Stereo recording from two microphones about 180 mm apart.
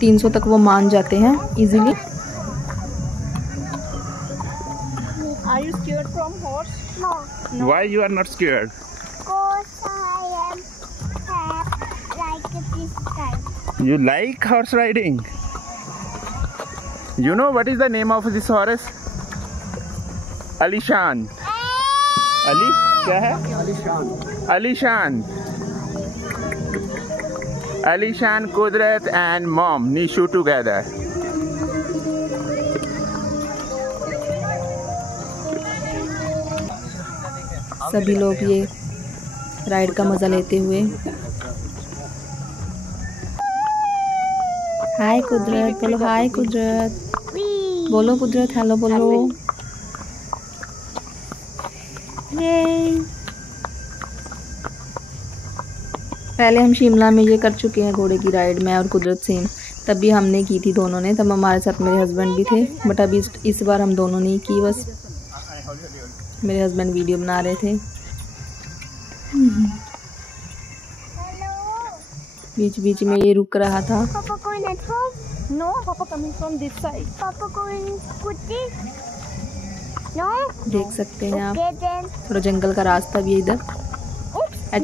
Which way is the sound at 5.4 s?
40° right (ahead or behind).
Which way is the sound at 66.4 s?
5° left (ahead or behind).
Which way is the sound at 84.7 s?
5° left (ahead or behind).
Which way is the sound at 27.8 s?
25° right (ahead or behind).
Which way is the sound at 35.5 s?
35° right (ahead or behind).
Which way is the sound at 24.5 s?
30° right (ahead or behind).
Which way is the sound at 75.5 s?
10° left (ahead or behind).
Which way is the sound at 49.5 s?
55° left (ahead or behind).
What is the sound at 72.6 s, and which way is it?
Speech, 5° left (ahead or behind).